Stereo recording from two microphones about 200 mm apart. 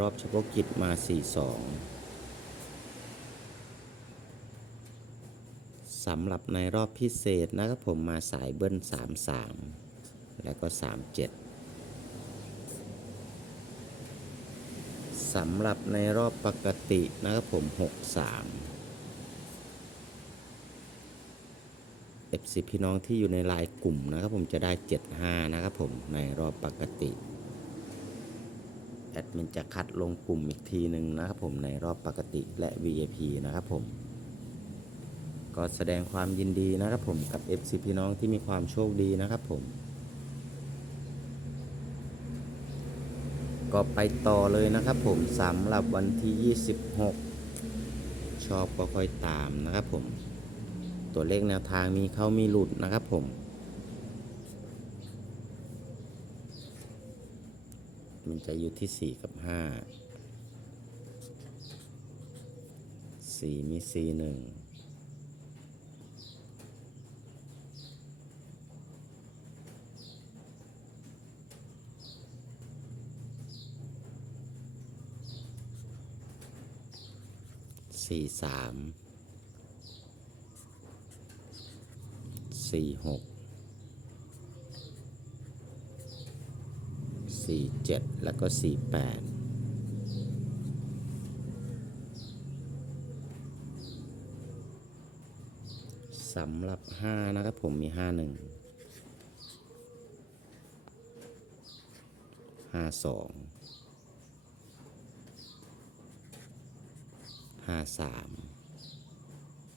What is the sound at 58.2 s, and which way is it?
Speech, 20° right (ahead or behind).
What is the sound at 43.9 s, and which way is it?
Speech, 10° right (ahead or behind).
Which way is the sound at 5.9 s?
30° right (ahead or behind).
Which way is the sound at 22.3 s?
30° right (ahead or behind).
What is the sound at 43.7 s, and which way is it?
Speech, 5° right (ahead or behind).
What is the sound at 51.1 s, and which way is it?
Speech, 20° right (ahead or behind).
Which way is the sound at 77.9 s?
30° right (ahead or behind).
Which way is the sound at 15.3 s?
20° right (ahead or behind).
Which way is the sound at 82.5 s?
30° right (ahead or behind).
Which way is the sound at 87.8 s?
25° right (ahead or behind).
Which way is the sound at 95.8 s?
40° right (ahead or behind).